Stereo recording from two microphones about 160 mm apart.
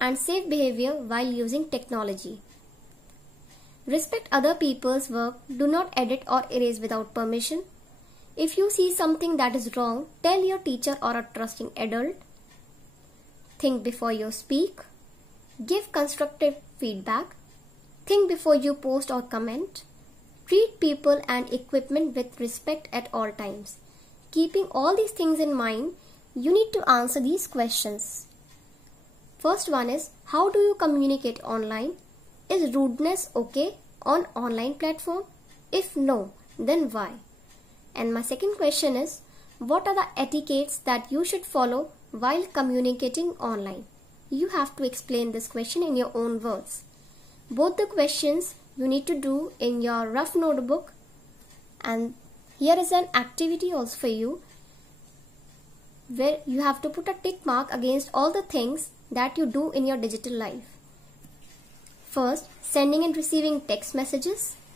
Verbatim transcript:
and safe behavior while using technology. Respect other people's work. Do not edit or erase without permission. If you see something that is wrong, tell your teacher or a trusting adult. Think before you speak. Give constructive feedback. Think before you post or comment. Treat people and equipment with respect at all times. Keeping all these things in mind, you need to answer these questions. First one is, how do you communicate online? Is rudeness okay on online platform? If no, then why? And my second question is, what are the etiquettes that you should follow while communicating online? You have to explain this question in your own words. Both the questions you need to do in your rough notebook, and here is an activity also for you where you have to put a tick mark against all the things that you do in your digital life. First, sending and receiving text messages.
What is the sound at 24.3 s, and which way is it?
Speech, 30° right (ahead or behind).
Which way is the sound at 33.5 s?
30° right (ahead or behind).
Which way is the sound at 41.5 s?
30° right (ahead or behind).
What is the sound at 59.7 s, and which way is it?
A woman's voice, 30° right (ahead or behind).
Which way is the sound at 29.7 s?
25° right (ahead or behind).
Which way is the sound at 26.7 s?
20° right (ahead or behind).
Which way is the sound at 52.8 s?
35° right (ahead or behind).